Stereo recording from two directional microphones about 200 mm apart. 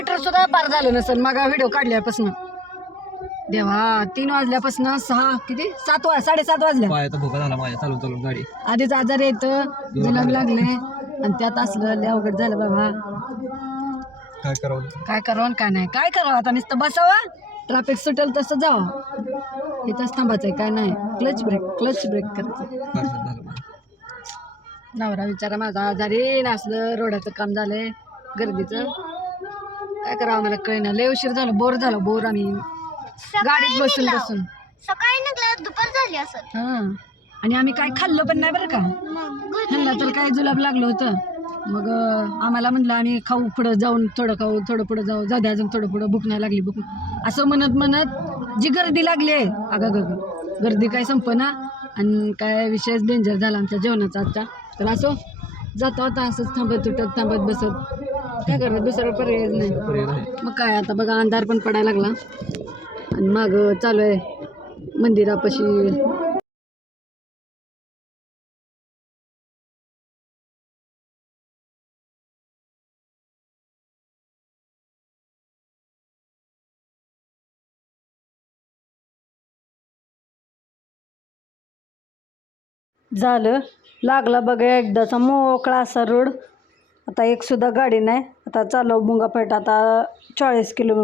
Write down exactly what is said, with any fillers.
Metre सुद्धा पार झालं नसेल मग व्हिडिओ काढल्यापासून. देवा तीन वाजल्यापासून सहा किती सात वाज साडेसात वाजल्या. भोका झाला माझ्या चालू चालू गाडी. आधीच आजार येतं जुलाब लागले आणि त्यात असलं अवघड झालं बाबा. काय करावं काय करावं काय नाही काय करावं आता नुसतं बसावं ट्रॅफिक सुटेल तसं जावं. इथंच थांबायचंय काय नाही. क्लच ब्रेक क्लच ब्रेक करायचं. नवरा विचारा माझा आजारी असलं रोडाचं काम झालंय गर्दीचं काय करावं आम्हाला कळेना. लय उशीर झालं बोर झालं बोर आणि गाडीत बसून बसून सकाळी निघालं दुपार झाली असं. हा आणि आम्ही काय खाल्लं पण नाही बरं का. ह्यांना तर काय जुलाब लागलं होतं मग आम्हाला म्हणलं आम्ही खाऊ पुढं जाऊन थोडं खाऊ थोडं पुढं जाऊ जाऊ द्या अजून थोडं पुढं भूक नाही लागली भूक असं म्हणत म्हणत जी गर्दी लागली आहे अगं ग गर्दी काय संपना आणि काय विशेष डेंजर झाला आमच्या जेवणाचा आजचा. तर असं जाता होता असंच थांबत तुटत थांबत बसत काय करत दुसरं पर्याय नाही. मग काय आता बघा अंधार पण पडायला लागला आणि मग चालू आहे मंदिरापाशी. झालं लागला बघा एकदाचा मोकळा असा रोड. आता एक सुद्धा गाडी नाही. आता चालू मुंगापेठ आता चाळीस किलोमीटर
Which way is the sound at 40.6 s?
30° right (ahead or behind).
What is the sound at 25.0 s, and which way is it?
Speech, 10° right (ahead or behind).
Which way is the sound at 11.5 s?
20° right (ahead or behind).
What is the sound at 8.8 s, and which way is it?
Speech, 30° right (ahead or behind).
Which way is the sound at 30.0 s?
15° right (ahead or behind).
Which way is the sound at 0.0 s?
10° right (ahead or behind).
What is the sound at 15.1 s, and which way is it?
Speech, 15° right (ahead or behind).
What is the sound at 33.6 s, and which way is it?
A child's voice, centre (ahead or behind).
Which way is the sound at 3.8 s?
15° right (ahead or behind).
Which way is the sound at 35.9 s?
5° right (ahead or behind).